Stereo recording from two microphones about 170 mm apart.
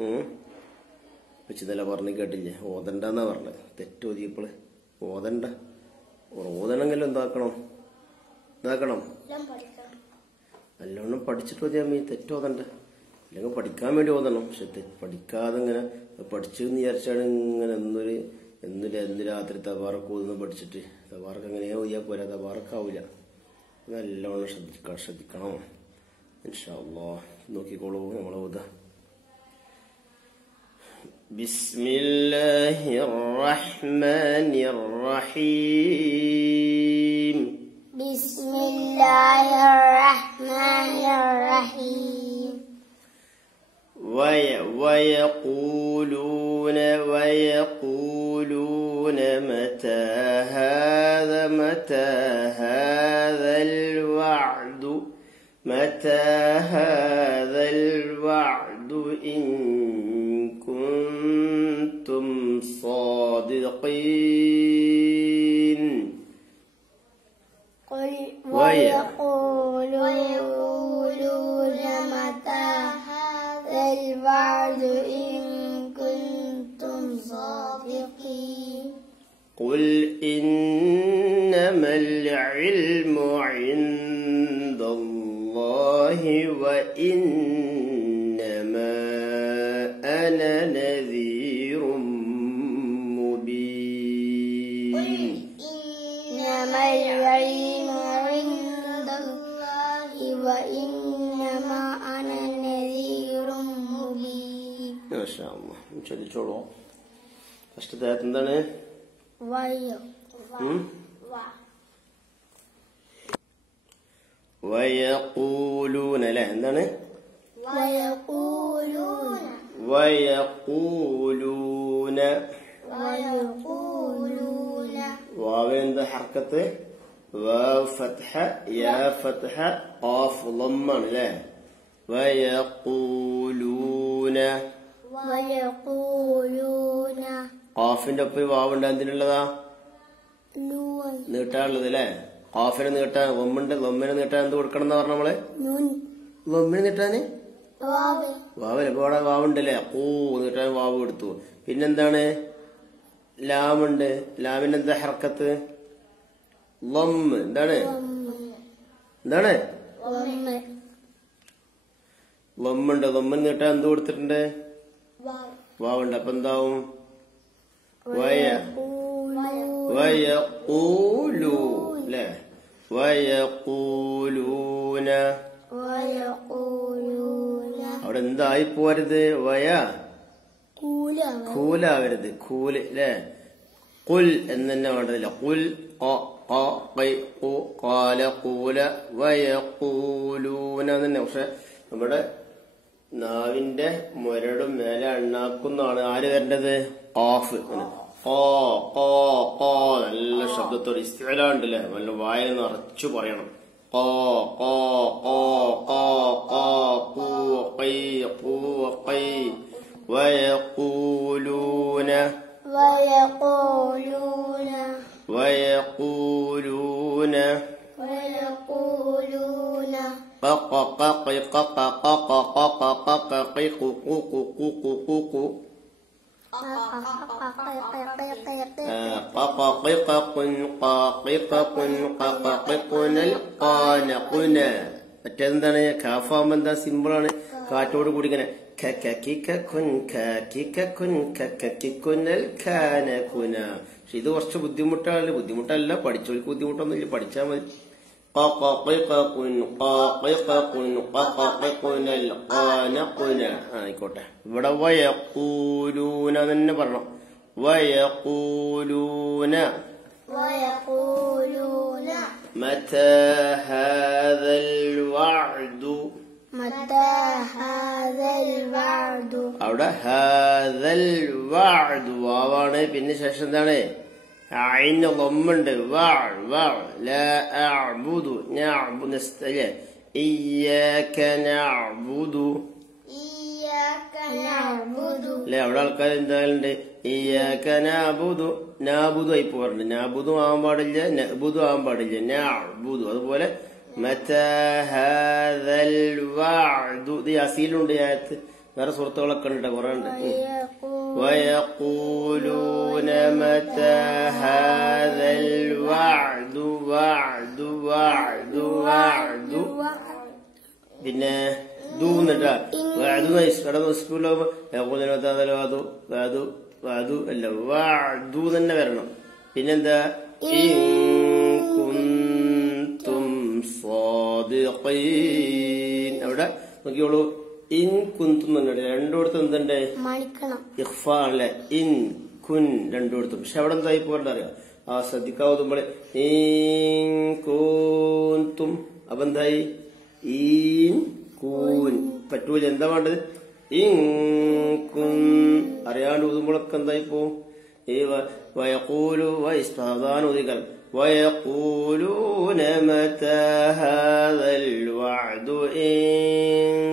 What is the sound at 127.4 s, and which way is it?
Speech, 15° left (ahead or behind).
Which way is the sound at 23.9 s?
Centre (ahead or behind).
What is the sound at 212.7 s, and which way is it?
Child singing, 20° right (ahead or behind).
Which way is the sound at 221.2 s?
Centre (ahead or behind).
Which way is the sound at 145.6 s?
20° right (ahead or behind).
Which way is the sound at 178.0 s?
Centre (ahead or behind).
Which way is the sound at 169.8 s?
Centre (ahead or behind).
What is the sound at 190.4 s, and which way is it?
Speech, centre (ahead or behind).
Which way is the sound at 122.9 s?
20° left (ahead or behind).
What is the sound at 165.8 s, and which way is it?
Speech, centre (ahead or behind).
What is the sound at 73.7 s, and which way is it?
Child singing, 20° right (ahead or behind).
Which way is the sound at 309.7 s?
20° right (ahead or behind).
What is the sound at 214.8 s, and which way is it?
Mantra, centre (ahead or behind).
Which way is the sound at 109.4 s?
20° right (ahead or behind).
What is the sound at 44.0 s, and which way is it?
Mantra, centre (ahead or behind).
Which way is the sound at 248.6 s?
5° left (ahead or behind).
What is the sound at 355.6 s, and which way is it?
Mantra, centre (ahead or behind).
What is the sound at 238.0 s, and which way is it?
Speech, centre (ahead or behind).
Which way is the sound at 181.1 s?
20° right (ahead or behind).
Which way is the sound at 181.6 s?
Centre (ahead or behind).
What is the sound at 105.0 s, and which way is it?
Speech, centre (ahead or behind).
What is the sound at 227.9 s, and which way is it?
Music, 20° right (ahead or behind).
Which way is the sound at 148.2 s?
20° right (ahead or behind).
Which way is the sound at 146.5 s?
Centre (ahead or behind).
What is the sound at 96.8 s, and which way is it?
Child singing, 15° right (ahead or behind).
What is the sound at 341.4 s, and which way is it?
A man's voice, 10° left (ahead or behind).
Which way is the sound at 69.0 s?
20° right (ahead or behind).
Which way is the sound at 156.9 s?
Centre (ahead or behind).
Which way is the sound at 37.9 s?
20° right (ahead or behind).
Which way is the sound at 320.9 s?
Centre (ahead or behind).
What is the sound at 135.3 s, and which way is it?
Child singing, 20° right (ahead or behind).